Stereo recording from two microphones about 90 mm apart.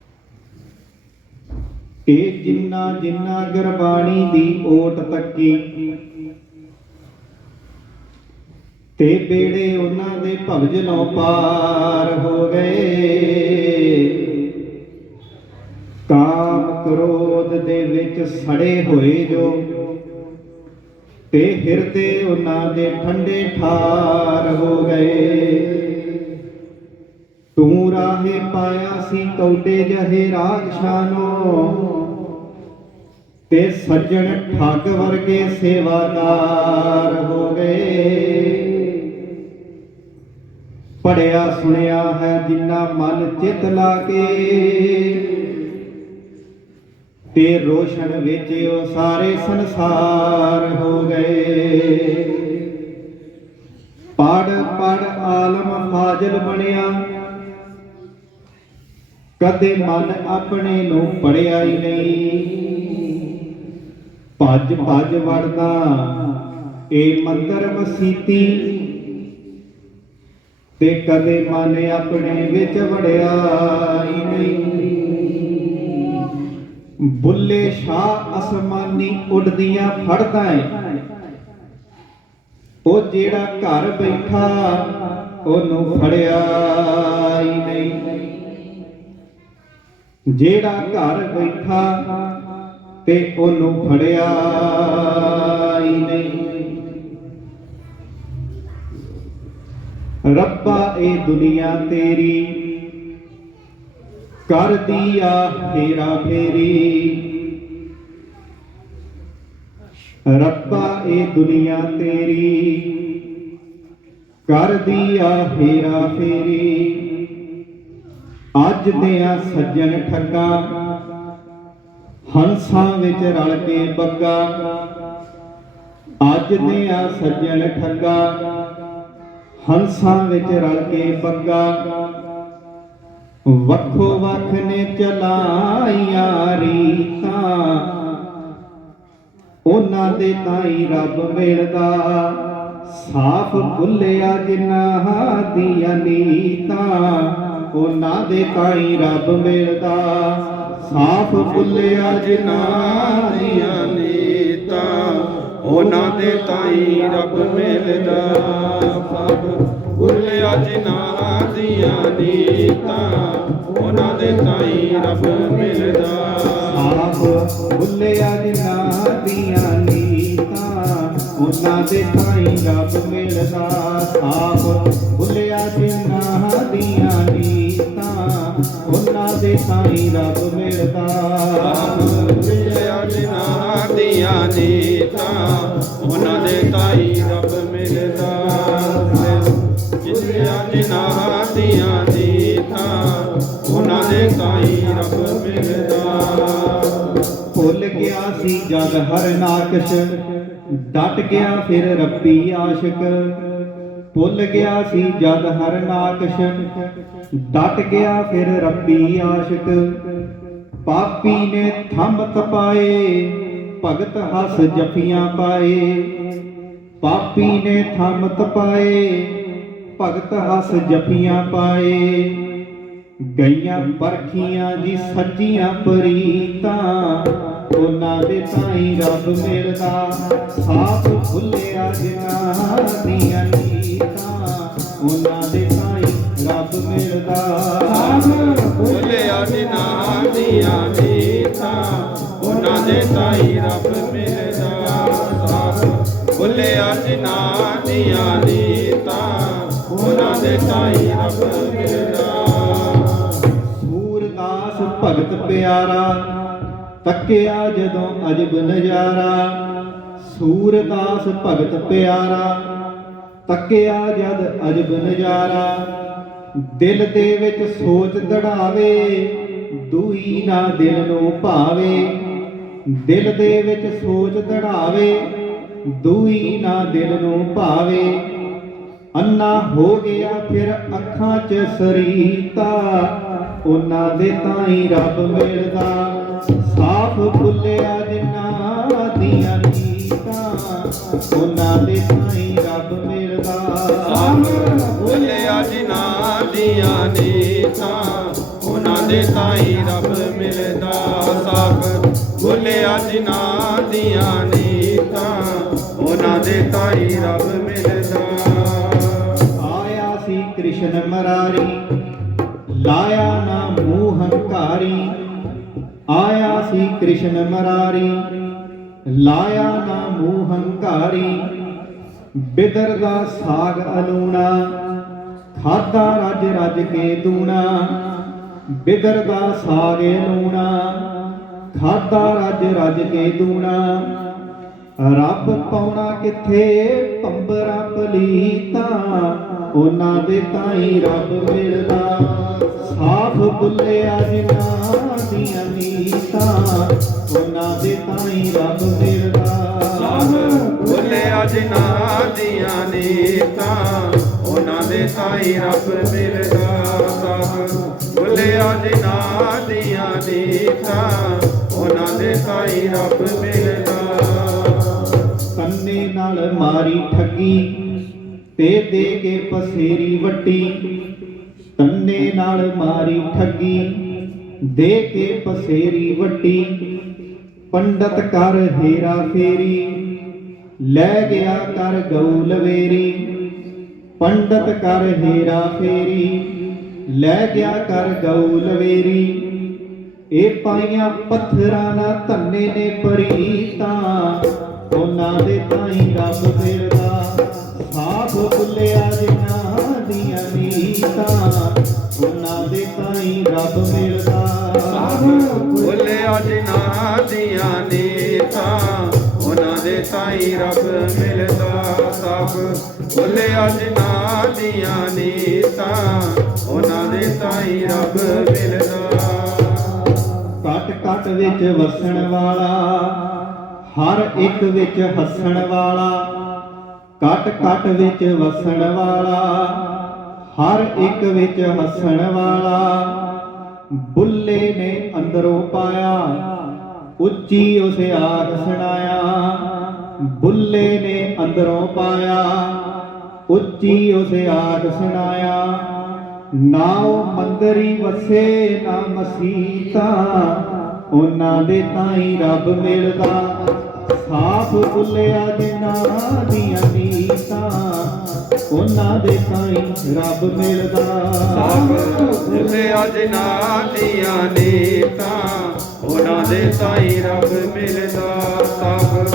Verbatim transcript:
ਇਹ ਜਿੰਨਾ ਜਿੰਨਾ ਗੁਰਬਾਣੀ ਦੀ ਓਟ ਤੱਕੀ ਤੇ ਬੇੜੇ ਉਹਨਾਂ ਦੇ ਭਵਜਲੋਂ ਪਾਰ ਹੋ ਗਏ। ਕਾਮ ਕ੍ਰੋਧ ਦੇ ਵਿੱਚ ਸੜੇ ਹੋਏ ਜੋ ਤੇ ਹਿਰਦੇ ਉਹਨਾਂ ਦੇ ਠੰਡੇ ਠਾਰ ਹੋ ਗਏ। ਤੂੰ ਰਾਹੇ ਪਾਇਆ ਸੀ ਕੌਡੇ ਜਹੇ ਰਾਜਸ਼ਾਨੋ ਤੇ ਸੱਜਣ ਠੱਗ ਵਰਗੇ ਸੇਵਾਦਾਰ ਹੋ ਗਏ। ਪੜਿਆ ਸੁਣਿਆ ਹੈ ਜਿੰਨਾ ਮਨ ਚਿੱਤ ਲਾ ਕੇ ਤੇ ਰੋਸ਼ਨ ਵਿੱਚ ਉਹ ਸਾਰੇ ਸੰਸਾਰ ਹੋ ਗਏ। ਪੜ ਪੜ ਆਲਮ ਫਾਜ਼ਲ ਬਣਿਆ ਕਦੇ ਮਨ ਆਪਣੇ ਨੂੰ ਪੜਿਆ ਹੀ ਨਹੀਂ। ਭੱਜ ਭੱਜ ਵੜਦਾ ਇਹ ਮੰਦਰ ਮਸੀਤੀ ਤੇ ਕਦੇ ਮਨ ਆਪਣੇ ਵਿੱਚ ਵੜਿਆ ਹੀ ਨਹੀਂ। ਬੁੱਲੇ ਸ਼ਾਹ ਅਸਮਾਨੀ ਉੱਡਦੀਆਂ ਫੜਦਾ ਏ ਉਹ ਜਿਹੜਾ ਘਰ ਬੈਠਾ ਉਹਨੂੰ ਫੜਿਆ ਹੀ ਨਹੀਂ। ਜਿਹੜਾ ਘਰ ਬੈਠਾ ਤੇ ਉਹਨੂੰ ਫੜਿਆ ਹੀ ਨਹੀਂ। ਰੱਬਾ ਇਹ ਦੁਨੀਆ ਤੇਰੀ ਕਰਦੀ ਆ ਫੇਰਾ ਫੇਰੀ। ਰੱਬਾ ਇਹ ਦੁਨੀਆ ਤੇਰੀ ਕਰਦੀ ਆ ਫੇਰਾ ਫੇਰੀ। ਅੱਜ ਦਿਆਂ ਸੱਜਣ ਠੱਗਾ ਹੰਸਾਂ ਵਿੱਚ ਰਲ ਕੇ ਬੱਗਾ। ਅੱਜ ਦਿਆਂ ਸੱਜਣ ਠੱਗਾ ਹੰਸਾਂ ਵਿੱਚ ਰਲ ਕੇ ਬੱਗਾ। ਵੱਖੋ ਵੱਖ ਨੇ ਚਲਾਈਆਂ ਰੀਤਾਂ ਉਹਨਾਂ ਦੇ ਤਾਈ ਰੱਬ ਮਿਲਦਾ। ਸਾਫ਼ ਭੁੱਲਿਆ ਜਿਨ੍ਹਾਂ ਦੀਆਂ ਨੀਤਾਂ ਉਹਨਾਂ ਦੇ ਤਾਈ ਰੱਬ ਮਿਲਦਾ। ਸਾਫ਼ ਭੁੱਲਿਆ ਜਿਨ੍ਹਾਂ ਦੀਆਂ ਨੀਤਾਂ ਉਹਨਾਂ ਦੇ ਤਾਈ ਰੱਬ ਮਿਲਦਾ। ਸਾਫ਼ ਭੁੱਲਿਆ ਜਿਨ੍ਹਾਂ ਦੀਆਂ ਨੀਤਾਂ ਉਹਨਾਂ ਦੇ ਤਾਈ ਰੱਬ ਮਿਲਦਾ। ਸਾਫ਼ ਭੁੱਲਿਆ ਜਿਨ੍ਹਾਂ ਦੀਆਂ ਨੀਤਾਂ ਉਹਨਾਂ ਦੇ ਤਾਈ ਰੱਬ ਮਿਲਦਾ। ਸਾਫ਼ ਭੁੱਲਿਆ ਜਿਨ੍ਹਾਂ ਦੀਆਂ ਨੀਤਾਂ ਉਹਨਾਂ ਦੇ ਤਾਈ ਰੱਬ ਮਿਲਦਾ। ਭੁੱਲਿਆ ਜਿਨ੍ਹਾਂ ਦੀਆਂ ਨੀਤਾਂ ਉਹਨਾਂ ਦੇ ਤਾਈ ਰੱਬ ਮਿਲਦਾ। ਜਿਨ੍ਹਾਂ ਦੀਆਂ ਨੀਤਾਂ ਉਹਨਾਂ ਦੇ ਤਾਈ ਰੱਬ ਮਿਲਦਾ। ਭੁੱਲ ਗਿਆ ਸੀ ਜਦ ਹਰ ਨਾਕਸ਼ ਡਟ ਗਿਆ ਫਿਰ ਰੱਬੀ ਆਸ਼ਿਕ। ਭੁੱਲ ਗਿਆ ਸੀ ਜਦ ਹਰ ਨਾਕਸ਼ ਡਟ ਗਿਆ ਫਿਰ ਰੱਬੀ ਆਸ਼ਿਕ। ਪਾਪੀ ਨੇ ਥੰਮ ਤਪਾਏ ਭਗਤ ਹੱਸ ਜੱਫੀਆਂ ਪਾਏ। ਪਾਪੀ ਨੇ ਥੰਮ ਤਪਾਏ ਭਗਤ ਹੱਸ ਜੱਫੀਆਂ ਪਾਏ। ਗਈਆਂ ਪਰਖੀਆਂ ਜੀ ਸੱਚੀਆਂ ਪ੍ਰੀਤਾਂ ਉਹਨਾਂ ਦੇ ਤਾਈ ਰੱਬ ਮਿਲਦਾ। ਸਾਫ਼ ਭੁੱਲਿਆ ਜਿਨ੍ਹਾਂ ਦੀਆਂ ਨੀਤਾਂ ਉਹਨਾਂ ਦੇ ਤਾਈ ਰੱਬ ਮਿਲਦਾ। ਸਾਫ਼ ਭੁੱਲਿਆ ਜਿਨ੍ਹਾਂ ਦੀਆਂ ਨੀਤਾਂ ਉਹਨਾਂ ਦੇ ਤਾਈ ਰੱਬ ਮਿਲਦਾ। ਸਾਫ਼ ਭੁੱਲਿਆ ਜਿਨ੍ਹਾਂ ਦੀਆਂ ਨੀਤਾਂ ਉਹਨਾਂ ਦੇ ਤਾਈ ਰੱਬ ਮਿਲਦਾ। ਆਸ ਭਗਤ ਪਿਆਰਾ ਤੱਕਿਆ ਜਦੋਂ ਅਜਬ ਨਜ਼ਾਰਾ। ਸੂਰਦਾਸ ਭਗਤ ਪਿਆਰਾ ਤੱਕਿਆ ਜਦ ਅਜਬ ਨਜ਼ਾਰਾ। ਦਿਲ ਦੇ ਵਿੱਚ ਸੋਚ ਦੜਾਵੇ ਦੂਈ ਨਾ ਦਿਲ ਨੂੰ ਭਾਵੇ। ਦਿਲ ਦੇ ਵਿੱਚ ਸੋਚ ਦੜਾਵੇ ਦੂਈ ਨਾ ਦਿਲ ਨੂੰ ਭਾਵੇ। ਅੰਨਾ ਹੋ ਗਿਆ ਫਿਰ ਅੱਖਾਂ 'ਚ ਸਰੀਤਾ ਉਹਨਾਂ ਦੇ ਤਾਈਂ ਰੱਬ ਮਿਲਦਾ। ਸਾਫ਼ ਭੁੱਲਿਆ ਜਿਨ੍ਹਾਂ ਦੀਆਂ ਨੀਤਾਂ ਉਹਨਾਂ ਦੇ ਤਾਈਂ ਰੱਬ ਮਿਲਦਾ। ਸਾਫ਼ ਭੁੱਲਿਆ ਜਿਨ੍ਹਾਂ ਦੀਆਂ ਨੀਤਾਂ ਉਹਨਾਂ ਦੇ ਤਾਈਂ ਰੱਬ ਮਿਲਦਾ। ਸਾਫ਼ ਭੁੱਲਿਆ ਜਿਨ੍ਹਾਂ ਦੀਆਂ ਨੀਤਾਂ ਉਹਨਾਂ ਦੇ ਤਾਈਂ ਰੱਬ ਮਿਲਦਾ। ਆਇਆ ਸੀ ਕ੍ਰਿਸ਼ਨ ਮਰਾਰੀ ਲਾਇਆ ਨਾ ਮੂੰਹ ਹੰਕਾਰੀ। ਆਇਆ ਸੀ ਕ੍ਰਿਸ਼ਨ ਮਰਾਰੀ ਲਾਇਆ ਨਾ ਮੂੰਹ ਹੰਕਾਰੀ। ਬਿਦਰ ਦਾ ਸਾਗ ਅਲੂਣਾ ਖਾਧਾ ਰੱਜ ਰੱਜ ਕੇ ਦੂਣਾ। ਬਿਦਰ ਦਾ ਸਾਗ ਅਲੂਣਾ ਖਾਧਾ ਰੱਜ ਰੱਜ ਕੇ ਦੂਣਾ। ਰੱਬ ਪਾਉਣਾ ਕਿੱਥੇ ਪੰਬਰਾਂ ਪਲੀਤਾਂ ਉਹਨਾਂ ਦੇ ਤਾਈਂ ਰੱਬ ਮਿਲਦਾ। ਸਾਫ਼ ਭੁੱਲਿਆ ਜਿਨ੍ਹਾਂ ਦੀਆਂ ਨੀਤਾਂ ਉਹਨਾਂ ਦੇ ਤਾਈਂ ਰੱਬ ਮਿਲਦਾ। ਸਾਫ਼ ਭੁੱਲਿਆ ਜਿਨ੍ਹਾਂ ਦੀਆਂ ਨੀਤਾਂ ਉਹਨਾਂ ਦੇ ਤਾਈਂ ਰੱਬ ਮਿਲਦਾ। ਸਾਫ਼ ਭੁੱਲਿਆ ਜਿਨ੍ਹਾਂ ਦੀਆਂ ਨੀਤਾਂ ਉਹਨਾਂ ਦੇ ਤਾਈਂ ਰੱਬ ਮਿਲਦਾ। ਕੰਨੇ ਨਾਲ ਮਾਰੀ ਠੱਗੀ ਤੇ ਦੇ ਕੇ ਪਸੇਰੀ ਵੱਟੀ। ਤੰਨੇ ਨਾਲ ਮਾਰੀ ਠੱਗੀ ਦੇ ਕੇ ਪਸੇਰੀ ਵੱਟੀ। ਪੰਡਤ ਕਰ ਹੇਰਾ ਫੇਰੀ ਲੈ ਗਿਆ ਕਰ ਗਊ ਲਵੇਰੀ। ਪੰਡਤ ਕਰ ਹੇਰਾ ਫੇਰੀ ਲੈ ਗਿਆ ਕਰ ਗਊ ਲਵੇਰੀ। ਇਹ ਪਾਈਆਂ ਪੱਥਰਾਂ ਨਾਲ ਧੰਨੇ ਨੇ ਪ੍ਰੀਤਾਂ ਉਹਨਾਂ ਦੇ ਤਾਈਂ ਰੱਬ ਮਿਲਦਾ। ਸਾਫ਼ ਭੁੱਲਿਆ ਜਿਨ੍ਹਾਂ ਦੀਆਂ ਨੀਤਾਂ ਉਹਨਾਂ ਦੇ ਤਾਈਂ ਰੱਬ ਮਿਲਦਾ। ਸਾਫ਼ ਭੁੱਲਿਆ ਜਿਨ੍ਹਾਂ ਦੀਆਂ ਨੀਤਾਂ ਉਹਨਾਂ ਦੇ ਤਾਈਂ ਰੱਬ ਮਿਲਦਾ। ਸਾਫ਼ ਭੁੱਲਿਆ ਜਿਨ੍ਹਾਂ ਦੀਆਂ ਨੀਤਾਂ ਉਹਨਾਂ ਦੇ ਤਾਈਂ ਰੱਬ ਮਿਲਦਾ। ਘਟ ਘਟ ਵਿੱਚ ਵਸਣ ਵਾਲਾ ਹਰ ਇੱਕ ਵਿੱਚ ਹੱਸਣ ਵਾਲਾ। ਘਟ ਘਟ ਵਿੱਚ ਵਸਣ ਵਾਲਾ ਹਰ ਇੱਕ ਵਿੱਚ ਹੱਸਣ ਵਾਲਾ। ਬੁੱਲੇ ਨੇ ਅੰਦਰੋਂ ਪਾਇਆ ਉੱਚੀ ਉਸ ਆਖ ਸੁਣਾਇਆ। ਬੁੱਲੇ ਨੇ ਅੰਦਰੋਂ ਪਾਇਆ ਉੱਚੀ ਉਸ ਆਖ ਸੁਣਾਇਆ। ਨਾ ਉਹ ਮੰਦਰੀ ਵਸੇ ਨਾ ਮਸੀਤਾਂ ਉਹਨਾਂ ਦੇ ਤਾਈਂ ਰੱਬ ਮਿਲਦਾ। ਸਾਫ਼ ਭੁੱਲਿਆ ਜਿਨ੍ਹਾਂ ਦੀਆਂ ਨੀਤਾਂ ਉਹਨਾਂ ਦੇ ਤਾਈਂ ਰੱਬ ਮਿਲਦਾ। ਸਾਫ਼ ਭੁੱਲਿਆ ਜਿਨ੍ਹਾਂ ਦੀਆਂ ਨੀਤਾਂ ਉਹਨਾਂ ਦੇ ਤਾਈਂ ਰੱਬ ਮਿਲਦਾ। ਸਾਫ਼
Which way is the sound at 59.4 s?
40° left (ahead or behind).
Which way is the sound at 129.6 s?
40° left (ahead or behind).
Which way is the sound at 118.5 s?
35° left (ahead or behind).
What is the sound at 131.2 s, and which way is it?
Mantra, 35° left (ahead or behind).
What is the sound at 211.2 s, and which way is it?
Speech, 30° left (ahead or behind).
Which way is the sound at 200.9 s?
35° left (ahead or behind).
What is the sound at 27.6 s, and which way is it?
Speech, 35° left (ahead or behind).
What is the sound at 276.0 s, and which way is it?
Mantra, 45° left (ahead or behind).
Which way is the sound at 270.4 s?
40° left (ahead or behind).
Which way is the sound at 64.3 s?
40° left (ahead or behind).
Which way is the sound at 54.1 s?
40° left (ahead or behind).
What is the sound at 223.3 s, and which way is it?
A man's voice, 30° left (ahead or behind).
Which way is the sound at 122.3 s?
40° left (ahead or behind).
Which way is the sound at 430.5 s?
35° left (ahead or behind).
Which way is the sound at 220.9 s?
25° left (ahead or behind).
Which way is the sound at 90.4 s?
40° left (ahead or behind).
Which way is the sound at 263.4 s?
45° left (ahead or behind).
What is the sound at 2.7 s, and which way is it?
Mantra, 35° left (ahead or behind).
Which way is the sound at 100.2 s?
40° left (ahead or behind).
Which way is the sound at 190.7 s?
25° left (ahead or behind).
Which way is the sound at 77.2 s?
40° left (ahead or behind).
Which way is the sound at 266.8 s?
40° left (ahead or behind).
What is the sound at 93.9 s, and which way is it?
Music, 40° left (ahead or behind).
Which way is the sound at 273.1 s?
40° left (ahead or behind).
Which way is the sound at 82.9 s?
40° left (ahead or behind).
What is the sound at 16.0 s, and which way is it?
Mantra, 40° left (ahead or behind).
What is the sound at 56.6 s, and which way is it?
Mantra, 40° left (ahead or behind).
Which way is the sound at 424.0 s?
35° left (ahead or behind).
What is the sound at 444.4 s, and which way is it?
Speech, 30° left (ahead or behind).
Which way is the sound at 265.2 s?
35° left (ahead or behind).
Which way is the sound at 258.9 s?
45° left (ahead or behind).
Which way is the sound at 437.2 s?
30° left (ahead or behind).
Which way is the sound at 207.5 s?
30° left (ahead or behind).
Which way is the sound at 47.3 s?
40° left (ahead or behind).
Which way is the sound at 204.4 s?
30° left (ahead or behind).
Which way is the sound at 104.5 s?
40° left (ahead or behind).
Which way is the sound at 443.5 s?
30° left (ahead or behind).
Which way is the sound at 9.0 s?
40° left (ahead or behind).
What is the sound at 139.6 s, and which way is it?
Speech, 40° left (ahead or behind).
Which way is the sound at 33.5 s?
40° left (ahead or behind).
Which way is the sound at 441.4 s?
30° left (ahead or behind).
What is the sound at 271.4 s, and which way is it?
Mantra, 40° left (ahead or behind).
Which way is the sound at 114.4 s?
40° left (ahead or behind).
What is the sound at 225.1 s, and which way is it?
A man's voice, 35° left (ahead or behind).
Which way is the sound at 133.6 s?
40° left (ahead or behind).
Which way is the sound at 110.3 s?
40° left (ahead or behind).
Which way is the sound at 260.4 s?
35° left (ahead or behind).